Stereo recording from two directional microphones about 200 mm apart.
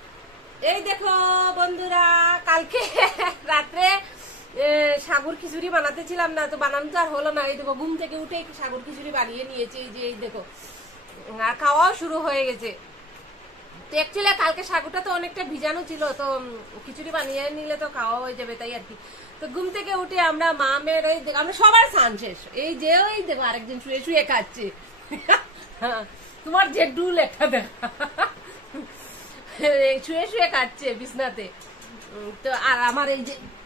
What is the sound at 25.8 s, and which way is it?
Speech, 10° right (ahead or behind).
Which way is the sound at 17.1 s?
5° right (ahead or behind).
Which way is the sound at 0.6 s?
35° right (ahead or behind).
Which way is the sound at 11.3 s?
Centre (ahead or behind).